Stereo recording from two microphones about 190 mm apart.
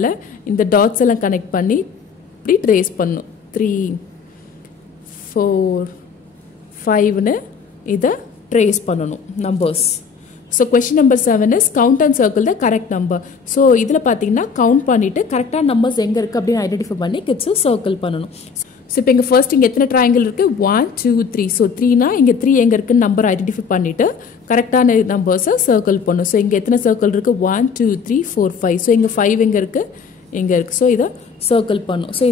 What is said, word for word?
இந்த டாட்ஸ் எல்லாம் கனெக்ட் பண்ணி இப்படி ட்ரேஸ் பண்ணும். த்ரீ ஃபோர் ஃபைவ்னு இதை ட்ரேஸ் பண்ணணும் numbers. So question number seven is count and circle the correct number. So இதில் பார்த்தீங்கன்னா கவுண்ட் பண்ணிவிட்டு கரெக்டான நம்பர்ஸ் எங்கே இருக்குது அப்படின்னு ஐடென்டிஃபை பண்ணி கிட்ஸு சர்க்கிள் பண்ணணும். ஸோ இப்போ இங்கே ஃபர்ஸ்ட் இங்கே எத்தனை ட்ரையாங்கிள் இருக்குது? One two three. ஸோ த்ரீனா இங்கே த்ரீ எங்கே இருக்குன்னு நம்பர் ஐடென்டிஃபை பண்ணிவிட்டு கரெக்டான நம்பர்ஸை சர்க்கிள் பண்ணும். ஸோ இங்கே எத்தனை சர்க்கிள் இருக்குது? One two three four five. So இங்கே ஃபைவ் எங்கே இருக்குது? இங்கே இருக்குது. ஸோ இதை சர்க்கிள் பண்ணும். ஸோ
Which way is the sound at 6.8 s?
45° left (ahead or behind).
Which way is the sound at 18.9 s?
50° left (ahead or behind).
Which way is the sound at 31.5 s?
30° left (ahead or behind).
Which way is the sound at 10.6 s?
45° left (ahead or behind).